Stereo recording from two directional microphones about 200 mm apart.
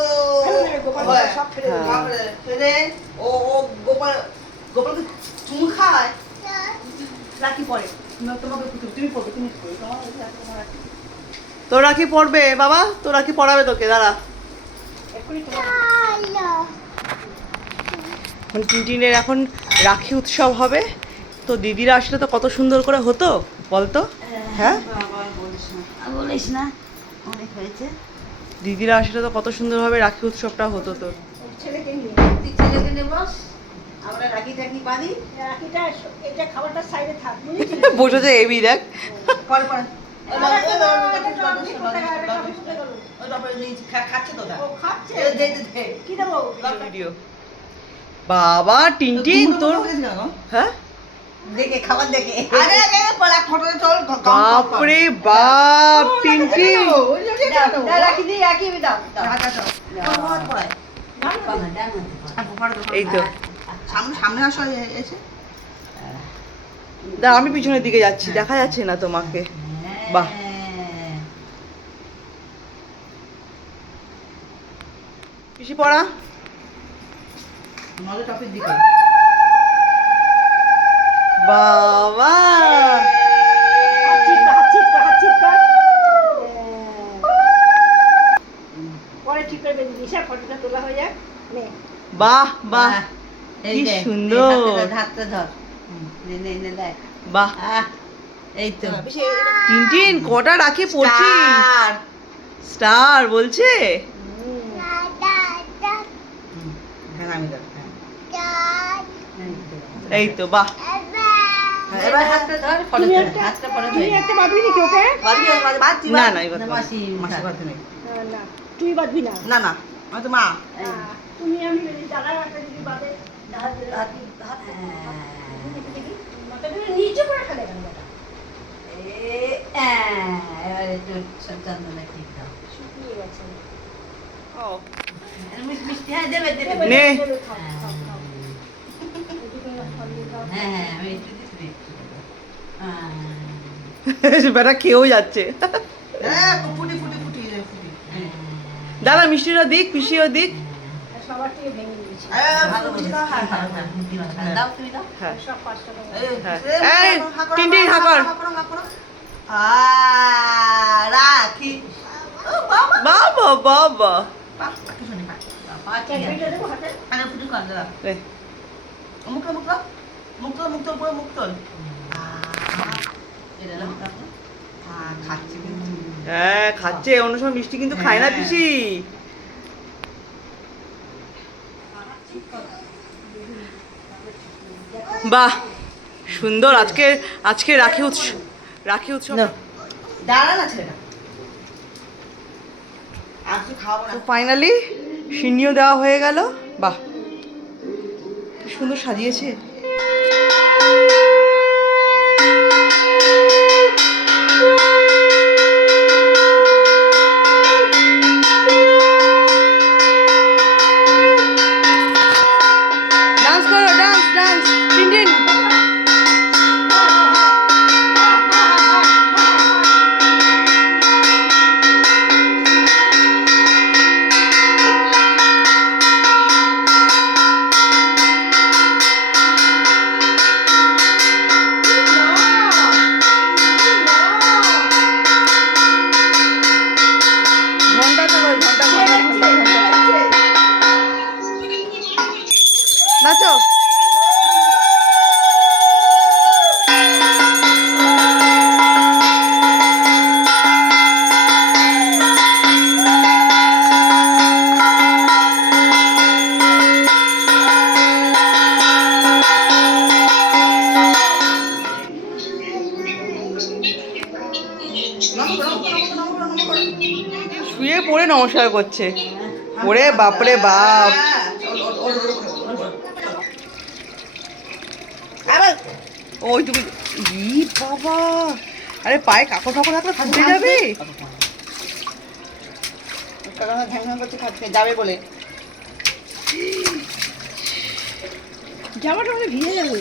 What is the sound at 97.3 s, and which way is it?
A woman's voice, centre (ahead or behind).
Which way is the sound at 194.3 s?
5° right (ahead or behind).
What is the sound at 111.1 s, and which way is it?
Babbling, 10° left (ahead or behind).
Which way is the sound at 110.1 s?
5° left (ahead or behind).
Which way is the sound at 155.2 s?
15° right (ahead or behind).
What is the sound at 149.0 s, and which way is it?
A woman's voice, 10° right (ahead or behind).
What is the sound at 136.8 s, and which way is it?
A woman's voice, 10° right (ahead or behind).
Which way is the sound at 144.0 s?
15° right (ahead or behind).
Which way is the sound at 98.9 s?
25° left (ahead or behind).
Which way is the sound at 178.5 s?
10° right (ahead or behind).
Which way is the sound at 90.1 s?
30° right (ahead or behind).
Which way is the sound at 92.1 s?
10° right (ahead or behind).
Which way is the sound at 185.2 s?
Centre (ahead or behind).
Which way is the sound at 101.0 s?
15° left (ahead or behind).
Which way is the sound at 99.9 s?
Centre (ahead or behind).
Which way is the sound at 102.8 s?
Centre (ahead or behind).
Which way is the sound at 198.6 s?
Centre (ahead or behind).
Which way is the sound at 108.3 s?
Centre (ahead or behind).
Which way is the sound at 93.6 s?
Centre (ahead or behind).